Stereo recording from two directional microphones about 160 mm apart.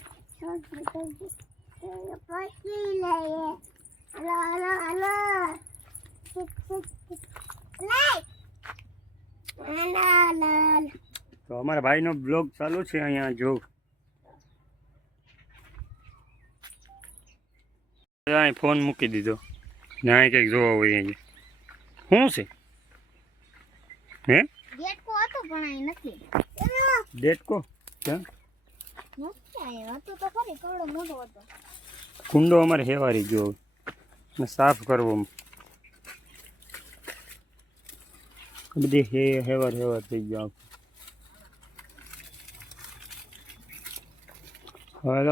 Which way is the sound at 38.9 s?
5° left (ahead or behind).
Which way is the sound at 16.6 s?
25° right (ahead or behind).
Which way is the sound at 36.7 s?
10° left (ahead or behind).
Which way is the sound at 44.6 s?
10° left (ahead or behind).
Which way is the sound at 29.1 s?
60° right (ahead or behind).